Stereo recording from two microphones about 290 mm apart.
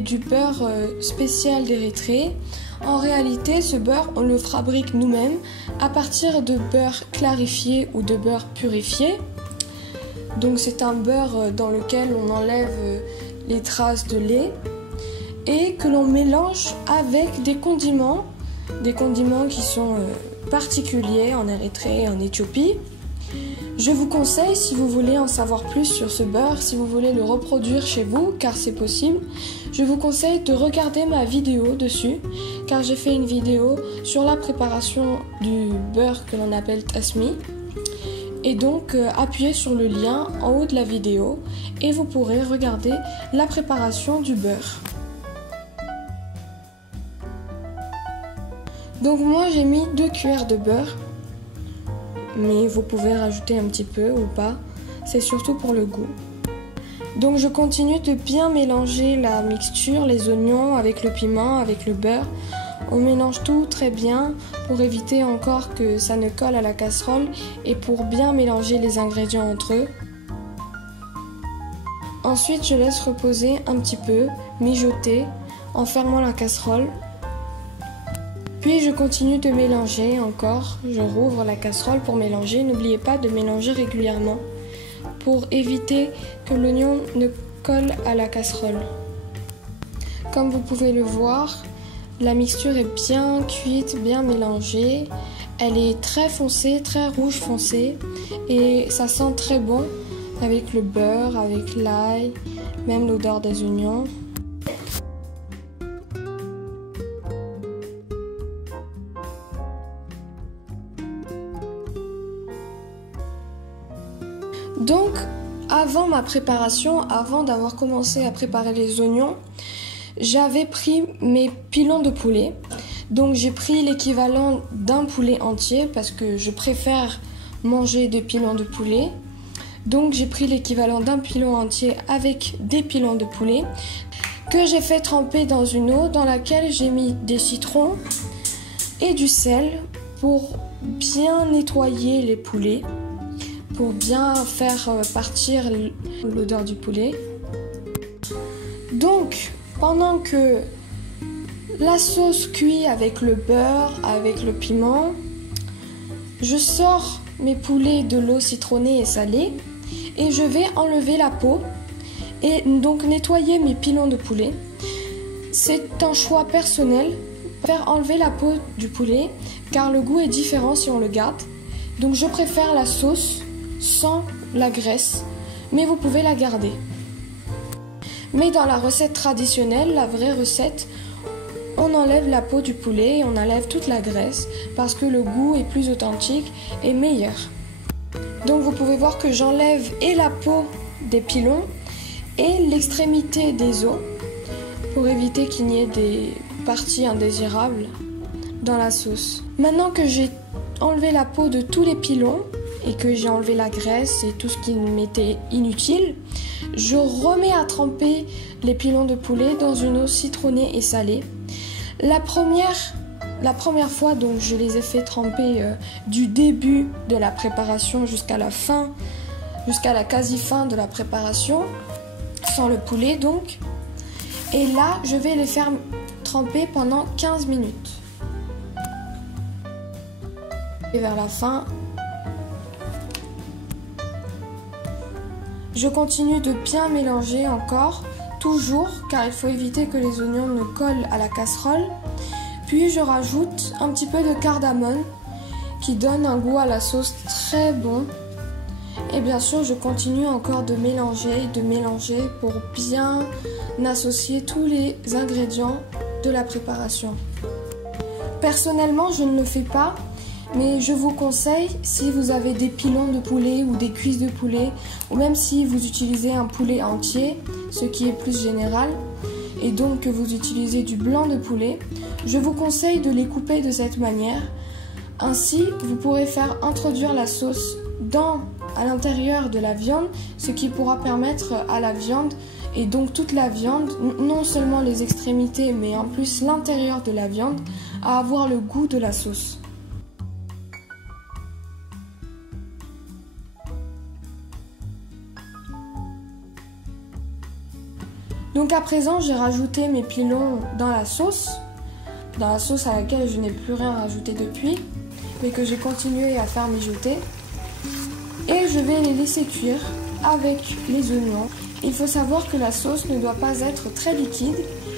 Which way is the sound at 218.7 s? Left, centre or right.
Right.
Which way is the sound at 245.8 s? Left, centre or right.
Centre.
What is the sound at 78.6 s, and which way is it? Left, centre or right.
A woman's voice, centre.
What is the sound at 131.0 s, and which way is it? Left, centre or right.
Speech, right.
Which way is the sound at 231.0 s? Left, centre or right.
Centre.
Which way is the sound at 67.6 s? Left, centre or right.
Centre.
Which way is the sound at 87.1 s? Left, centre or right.
Right.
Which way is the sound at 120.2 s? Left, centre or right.
Centre.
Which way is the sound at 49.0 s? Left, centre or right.
Centre.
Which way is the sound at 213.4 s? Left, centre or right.
Right.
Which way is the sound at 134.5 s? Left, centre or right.
Centre.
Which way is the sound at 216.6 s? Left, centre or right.
Centre.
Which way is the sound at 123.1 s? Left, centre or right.
Centre.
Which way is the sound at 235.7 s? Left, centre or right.
Centre.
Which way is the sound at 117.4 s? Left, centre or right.
Centre.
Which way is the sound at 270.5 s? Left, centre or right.
Centre.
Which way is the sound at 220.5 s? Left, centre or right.
Right.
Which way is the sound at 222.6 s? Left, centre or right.
Right.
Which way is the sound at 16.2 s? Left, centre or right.
Centre.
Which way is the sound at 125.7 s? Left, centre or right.
Right.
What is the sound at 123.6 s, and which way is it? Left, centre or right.
Speech, right.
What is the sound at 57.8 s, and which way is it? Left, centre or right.
Speech, centre.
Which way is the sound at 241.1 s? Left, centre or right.
Right.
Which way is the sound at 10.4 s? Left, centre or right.
Centre.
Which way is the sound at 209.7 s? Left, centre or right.
Centre.